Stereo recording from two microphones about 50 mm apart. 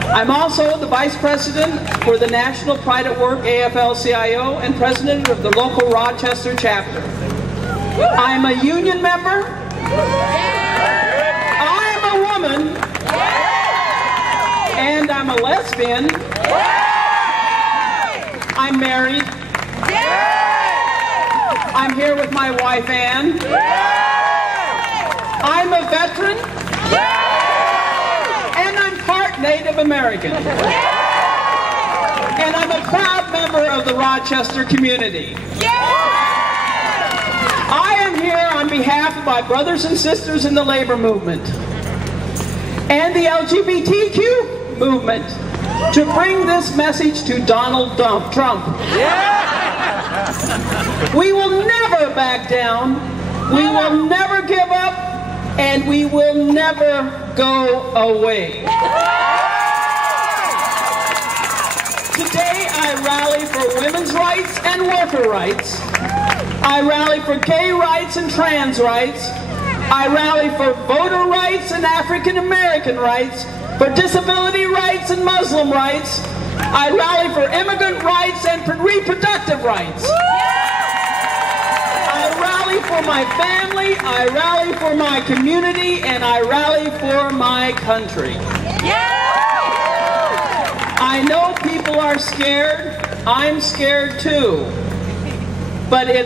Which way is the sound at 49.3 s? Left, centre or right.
Centre.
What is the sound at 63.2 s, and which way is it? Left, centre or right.
Speech, centre.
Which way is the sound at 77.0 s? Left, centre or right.
Centre.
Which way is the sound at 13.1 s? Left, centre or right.
Centre.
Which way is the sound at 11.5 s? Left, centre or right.
Centre.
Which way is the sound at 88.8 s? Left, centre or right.
Centre.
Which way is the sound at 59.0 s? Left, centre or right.
Centre.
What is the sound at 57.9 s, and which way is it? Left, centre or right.
A man's voice, centre.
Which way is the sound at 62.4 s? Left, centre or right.
Centre.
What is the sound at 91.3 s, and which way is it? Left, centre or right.
Speech, centre.